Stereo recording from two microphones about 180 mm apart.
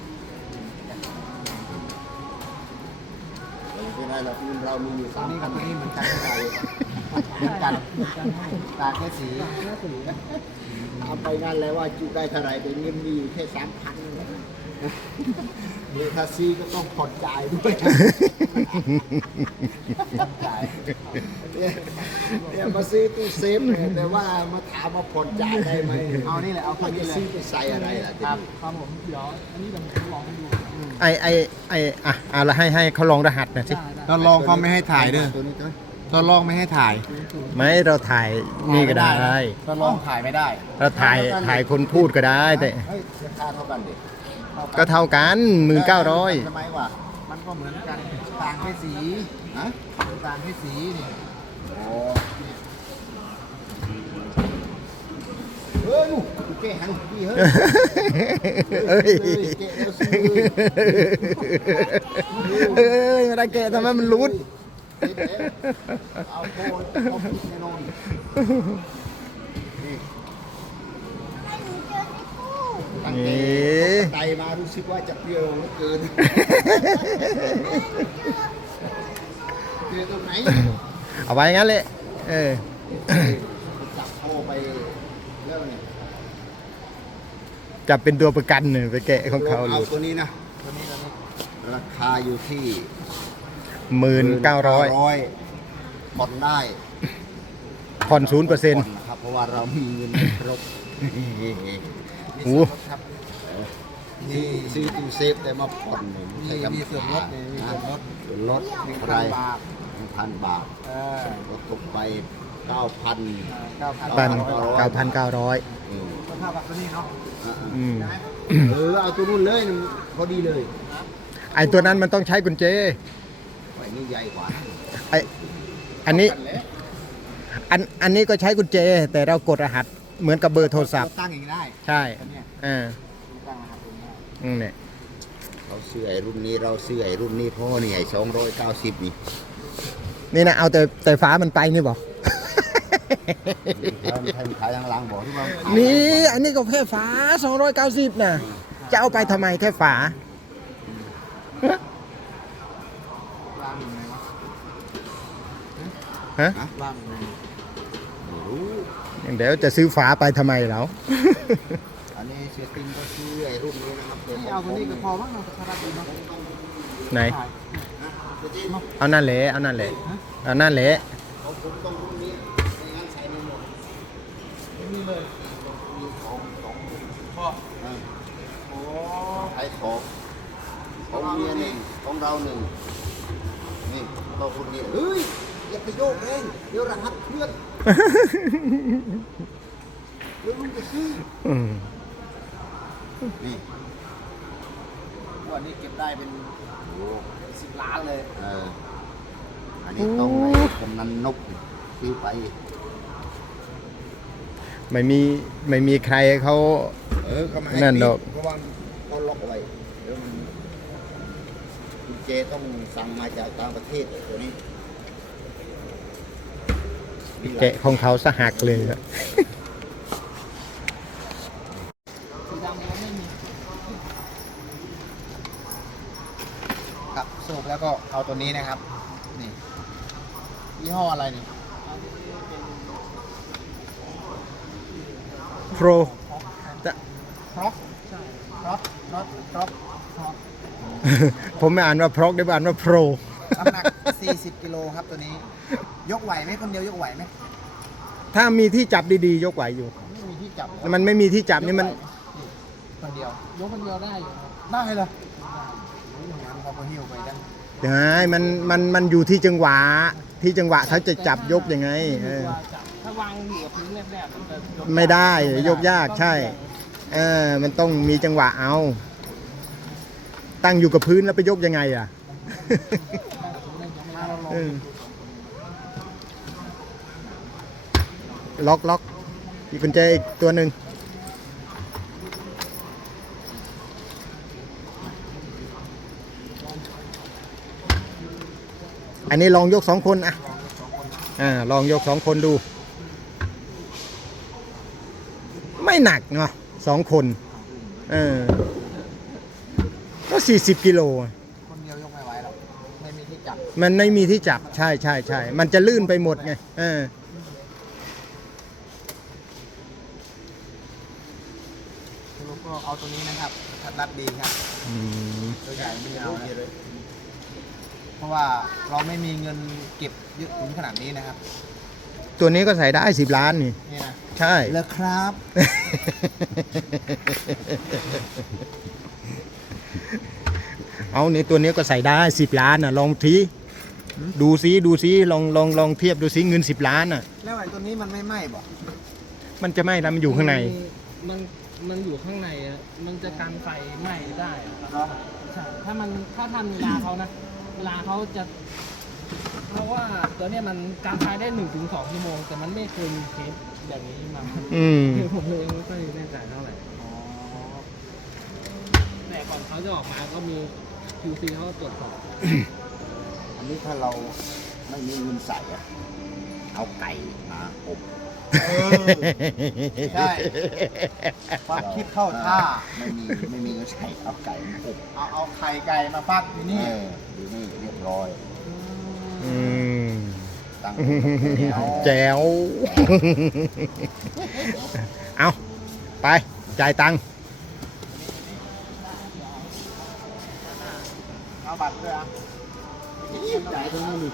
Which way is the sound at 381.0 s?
10° right (ahead or behind).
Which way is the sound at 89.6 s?
80° right.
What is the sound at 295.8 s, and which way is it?
Speech, 10° right (ahead or behind).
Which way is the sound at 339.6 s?
5° right (ahead or behind).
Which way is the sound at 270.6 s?
20° right (ahead or behind).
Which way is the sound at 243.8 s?
5° right (ahead or behind).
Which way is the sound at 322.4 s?
15° right (ahead or behind).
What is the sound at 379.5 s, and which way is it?
Music, 10° right (ahead or behind).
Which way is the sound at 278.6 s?
20° right (ahead or behind).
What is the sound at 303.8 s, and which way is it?
Speech, 10° right (ahead or behind).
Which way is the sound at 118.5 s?
10° right (ahead or behind).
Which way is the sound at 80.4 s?
10° right (ahead or behind).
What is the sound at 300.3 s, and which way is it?
Speech, 15° right (ahead or behind).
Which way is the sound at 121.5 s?
10° right (ahead or behind).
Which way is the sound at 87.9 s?
10° right (ahead or behind).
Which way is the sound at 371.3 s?
10° right (ahead or behind).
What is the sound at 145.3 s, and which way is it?
Speech, 5° right (ahead or behind).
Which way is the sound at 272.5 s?
15° right (ahead or behind).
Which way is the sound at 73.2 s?
10° right (ahead or behind).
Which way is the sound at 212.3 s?
90° right.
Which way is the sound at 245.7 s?
10° right (ahead or behind).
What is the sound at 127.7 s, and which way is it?
A man's voice, 10° right (ahead or behind).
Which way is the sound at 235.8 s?
10° right (ahead or behind).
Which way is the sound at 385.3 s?
10° right (ahead or behind).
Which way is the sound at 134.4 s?
10° right (ahead or behind).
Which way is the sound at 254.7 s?
10° left (ahead or behind).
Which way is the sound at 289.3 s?
20° right (ahead or behind).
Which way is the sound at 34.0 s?
90° right.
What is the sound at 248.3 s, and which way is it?
Speech, 10° right (ahead or behind).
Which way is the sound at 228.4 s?
Centre (ahead or behind).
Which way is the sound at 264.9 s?
15° right (ahead or behind).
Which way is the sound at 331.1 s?
10° right (ahead or behind).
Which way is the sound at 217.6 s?
15° left (ahead or behind).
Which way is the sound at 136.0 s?
90° right.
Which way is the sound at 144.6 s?
20° right (ahead or behind).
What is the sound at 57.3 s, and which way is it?
Speech, 15° right (ahead or behind).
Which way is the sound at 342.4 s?
75° right (ahead or behind).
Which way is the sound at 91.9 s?
85° right.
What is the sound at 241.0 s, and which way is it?
Speech, 10° right (ahead or behind).